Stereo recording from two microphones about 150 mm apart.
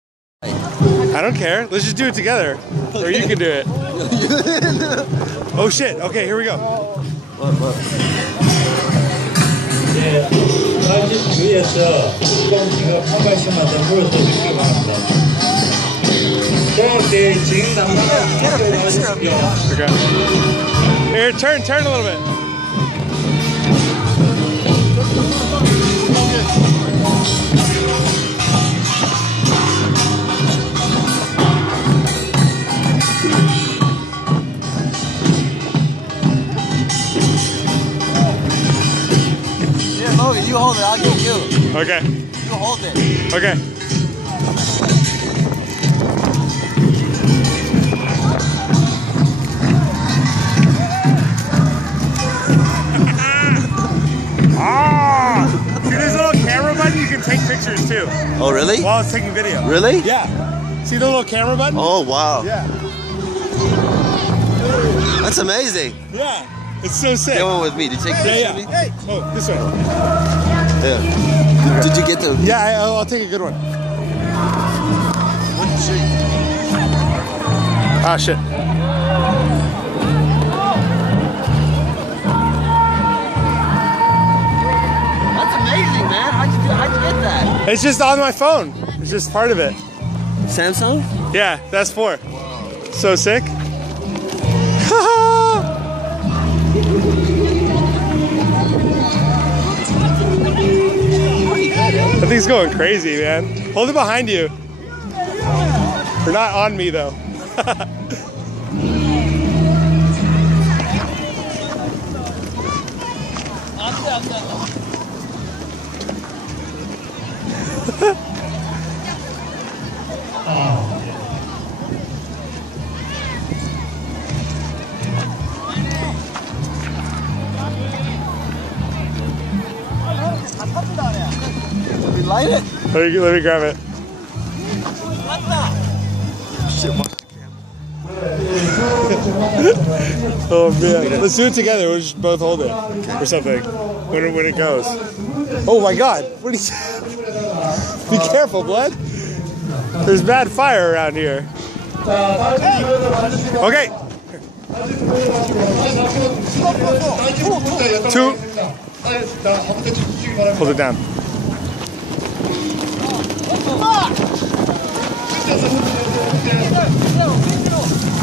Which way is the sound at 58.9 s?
15° right (ahead or behind).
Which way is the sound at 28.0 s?
45° right (ahead or behind).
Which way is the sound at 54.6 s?
5° right (ahead or behind).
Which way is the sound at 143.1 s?
75° right (ahead or behind).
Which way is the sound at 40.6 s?
20° left (ahead or behind).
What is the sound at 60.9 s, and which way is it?
Speech, 30° right (ahead or behind).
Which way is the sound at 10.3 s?
50° left (ahead or behind).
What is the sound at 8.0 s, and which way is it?
Music, 65° left (ahead or behind).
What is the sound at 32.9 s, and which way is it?
Music, 80° left.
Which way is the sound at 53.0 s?
75° right (ahead or behind).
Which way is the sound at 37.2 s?
55° right (ahead or behind).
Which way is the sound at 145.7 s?
20° right (ahead or behind).